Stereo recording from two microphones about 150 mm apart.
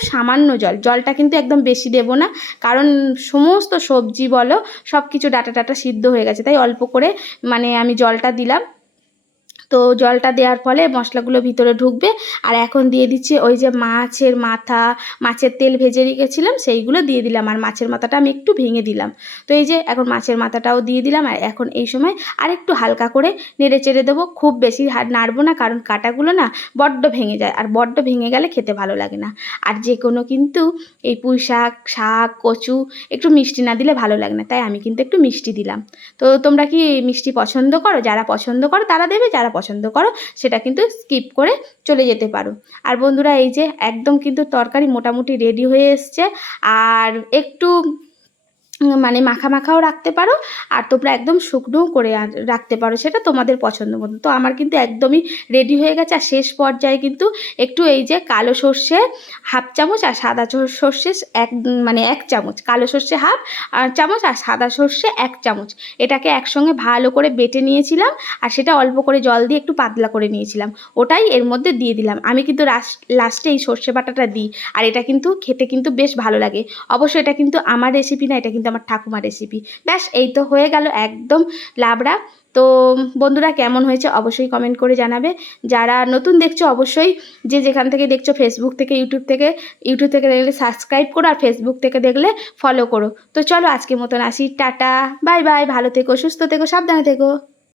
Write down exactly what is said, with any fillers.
সামান্য জল, জলটা কিন্তু একদম বেশি দেব না, কারণ সমস্ত সবজি বলো সব কিছু ডাটা ডাটা সিদ্ধ হয়ে গেছে, তাই অল্প করে মানে আমি জলটা দিলাম। তো জলটা দেওয়ার ফলে মশলাগুলো ভিতরে ঢুকবে। আর এখন দিয়ে দিচ্ছি ওই যে মাছের মাথা, মাছের তেল ভেজে রেখেছিলাম সেইগুলো দিয়ে দিলাম, আর মাছের মাথাটা আমি একটু ভেঙে দিলাম। তো এই যে এখন মাছের মাথাটাও দিয়ে দিলাম, আর এখন এই সময় আর একটু হালকা করে নেড়ে চেড়ে দেবো, খুব বেশি নাড়বো না, কারণ কাঁটাগুলো না বড্ড ভেঙে যায়, আর বড্ড ভেঙে গেলে খেতে ভালো লাগে না। আর যে কোনো কিন্তু এই পুঁই শাক, শাক, কচু একটু মিষ্টি না দিলে ভালো লাগে না, তাই আমি কিন্তু একটু মিষ্টি দিলাম। তো তোমরা কি মিষ্টি পছন্দ করো? যারা পছন্দ করো তারা দেবে, যারা পছন্দ করো সেটা কিন্তু স্কিপ করে চলে যেতে পারো। আর বন্ধুরা এই যে একদম কিন্তু তরকারি মোটামুটি রেডি হয়ে এসছে, আর একটু মানে মাখা মাখাও রাখতে পারো, আর তোমরা একদম শুকনোও করে রাখতে পারো, সেটা তোমাদের পছন্দ মতো। তো আমার কিন্তু একদমই রেডি হয়ে গেছে। আর শেষ পর্যায়ে কিন্তু একটু এই যে কালো সর্ষে হাফ চামচ আর সাদা সর্ষে এক মানে এক চামচ, কালো সর্ষে হাফ আর চামচ আর সাদা সর্ষে এক চামচ, এটাকে একসঙ্গে ভালো করে বেটে নিয়েছিলাম, আর সেটা অল্প করে জল দিয়ে একটু পাতলা করে নিয়েছিলাম, ওটাই এর মধ্যে দিয়ে দিলাম। আমি কিন্তু লাস্টে এই সর্ষে বাটাটা দিই, আর এটা কিন্তু খেতে কিন্তু বেশ ভালো লাগে। অবশ্যই এটা কিন্তু আমার রেসিপি না, এটা কিন্তু আমার ঠাকুমার রেসিপি। ব্যাস এই তো হয়ে গেল একদম লাবড়া। তো বন্ধুরা কেমন হয়েছে অবশ্যই কমেন্ট করে জানাবে। যারা নতুন দেখছো অবশ্যই যে যেখান থেকে দেখছো, ফেসবুক থেকে, ইউটিউব থেকে, ইউটিউব থেকে দেখলে সাবস্ক্রাইব করো, আর ফেসবুক থেকে দেখলে ফলো করো। তো চলো আজকের মতন আসি, টাটা, বাই বাই, ভালো থেকো, সুস্থ থেকো, সাবধানে থেকো।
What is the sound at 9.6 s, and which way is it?
A woman's voice, 15° left (ahead or behind).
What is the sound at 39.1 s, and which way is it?
Speech, 15° left (ahead or behind).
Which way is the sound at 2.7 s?
10° left (ahead or behind).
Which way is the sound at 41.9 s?
25° left (ahead or behind).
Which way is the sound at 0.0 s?
15° left (ahead or behind).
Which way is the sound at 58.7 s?
10° left (ahead or behind).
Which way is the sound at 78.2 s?
15° left (ahead or behind).